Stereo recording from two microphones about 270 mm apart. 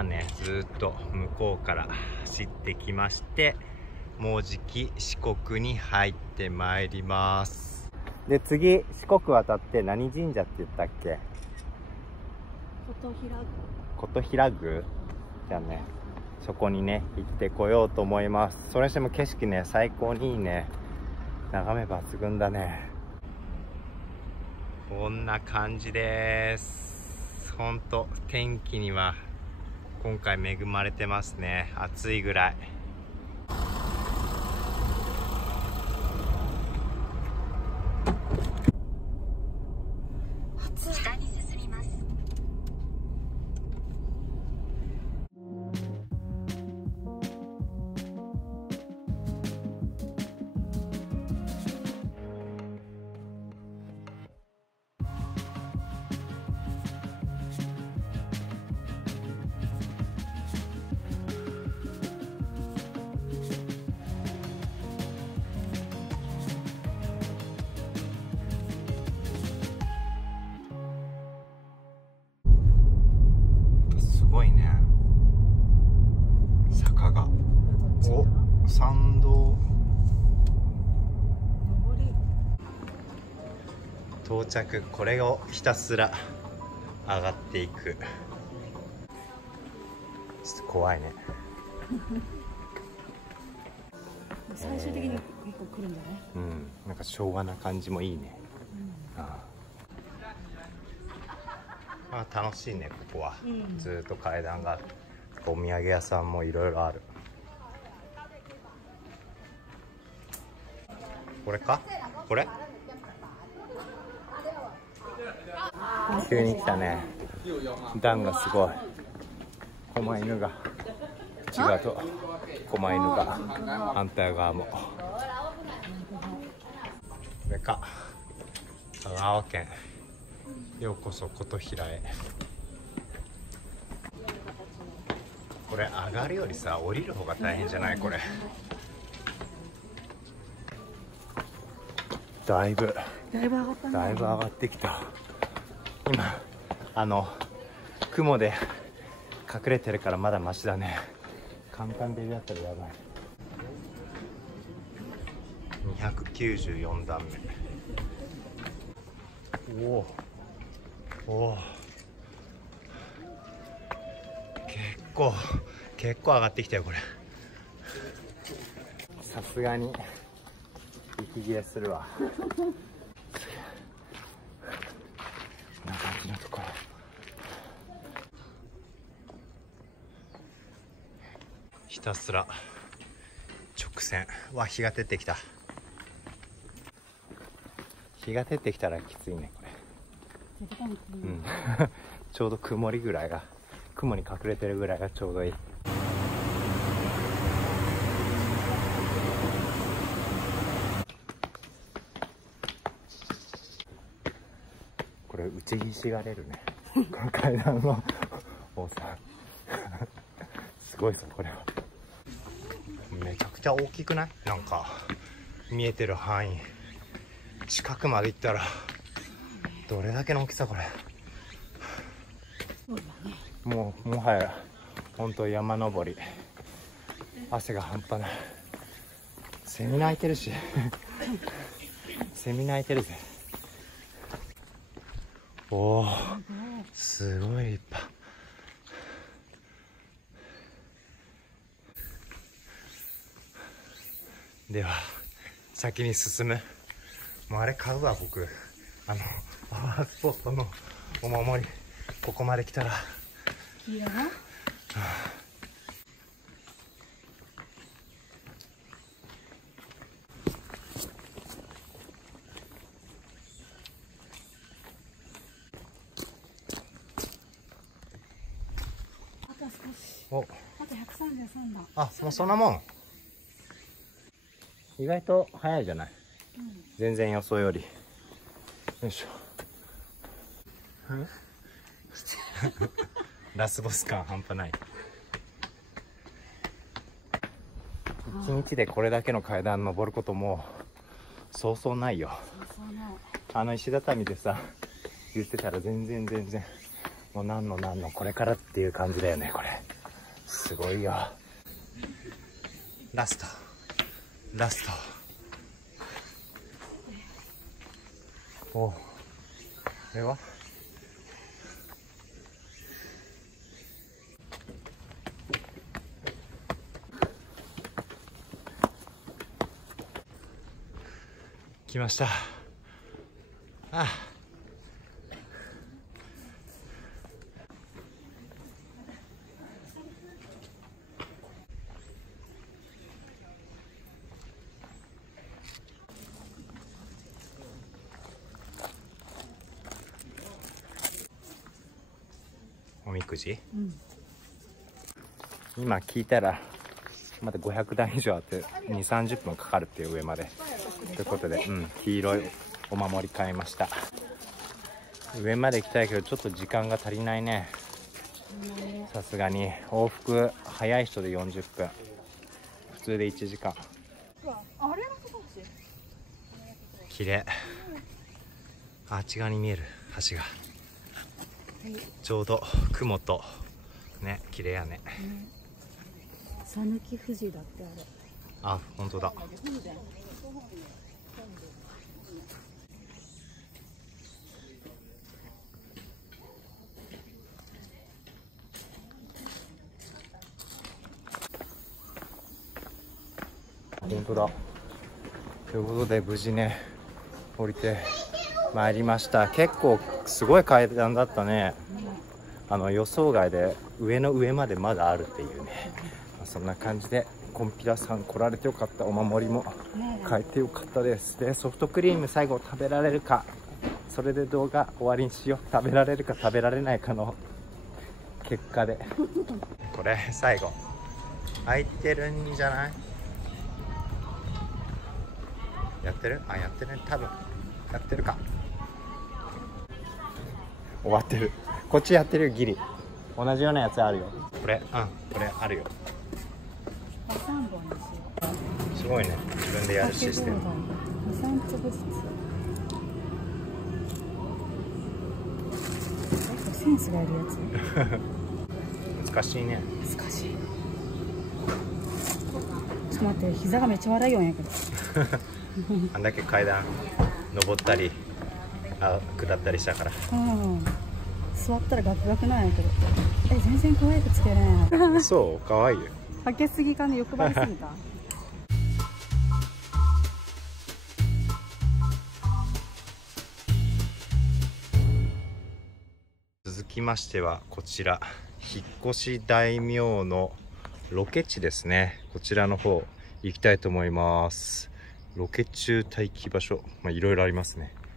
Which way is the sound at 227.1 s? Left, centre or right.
Centre.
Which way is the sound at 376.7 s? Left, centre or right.
Right.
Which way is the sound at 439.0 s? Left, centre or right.
Centre.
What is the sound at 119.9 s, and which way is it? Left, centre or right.
Speech, centre.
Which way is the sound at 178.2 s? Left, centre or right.
Centre.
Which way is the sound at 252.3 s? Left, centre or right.
Centre.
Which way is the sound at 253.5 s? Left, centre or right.
Centre.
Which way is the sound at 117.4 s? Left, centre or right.
Right.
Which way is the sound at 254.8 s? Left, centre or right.
Centre.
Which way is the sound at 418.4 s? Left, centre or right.
Centre.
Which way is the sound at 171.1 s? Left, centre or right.
Centre.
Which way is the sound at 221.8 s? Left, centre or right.
Centre.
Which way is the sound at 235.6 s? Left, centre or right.
Centre.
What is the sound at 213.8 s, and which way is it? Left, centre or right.
Speech, centre.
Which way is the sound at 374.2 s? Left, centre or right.
Centre.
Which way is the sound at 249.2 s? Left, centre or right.
Centre.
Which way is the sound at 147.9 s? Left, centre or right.
Centre.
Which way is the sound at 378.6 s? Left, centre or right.
Centre.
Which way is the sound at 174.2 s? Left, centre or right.
Centre.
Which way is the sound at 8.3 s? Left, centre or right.
Centre.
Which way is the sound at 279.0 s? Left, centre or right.
Centre.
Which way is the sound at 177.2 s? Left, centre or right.
Centre.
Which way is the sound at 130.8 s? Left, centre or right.
Centre.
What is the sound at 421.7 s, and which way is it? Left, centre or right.
Speech, centre.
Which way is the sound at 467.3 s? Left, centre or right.
Centre.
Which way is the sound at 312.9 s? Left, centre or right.
Right.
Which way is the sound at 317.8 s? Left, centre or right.
Centre.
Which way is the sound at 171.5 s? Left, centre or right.
Centre.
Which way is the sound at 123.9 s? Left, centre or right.
Left.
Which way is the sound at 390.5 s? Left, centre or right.
Centre.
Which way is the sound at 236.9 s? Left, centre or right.
Centre.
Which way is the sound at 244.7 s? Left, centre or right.
Centre.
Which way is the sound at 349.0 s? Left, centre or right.
Centre.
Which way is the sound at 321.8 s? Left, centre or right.
Centre.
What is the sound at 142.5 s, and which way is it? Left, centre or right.
Speech, centre.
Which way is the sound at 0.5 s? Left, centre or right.
Centre.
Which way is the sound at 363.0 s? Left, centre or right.
Centre.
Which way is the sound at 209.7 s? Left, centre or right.
Centre.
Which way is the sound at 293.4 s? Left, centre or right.
Centre.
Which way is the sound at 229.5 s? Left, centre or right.
Centre.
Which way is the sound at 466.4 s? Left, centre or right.
Centre.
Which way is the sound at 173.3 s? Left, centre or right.
Centre.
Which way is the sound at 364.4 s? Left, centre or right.
Right.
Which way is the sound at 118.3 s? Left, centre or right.
Right.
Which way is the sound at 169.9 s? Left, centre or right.
Centre.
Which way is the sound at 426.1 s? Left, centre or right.
Centre.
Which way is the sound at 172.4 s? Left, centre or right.
Centre.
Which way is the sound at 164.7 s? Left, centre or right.
Centre.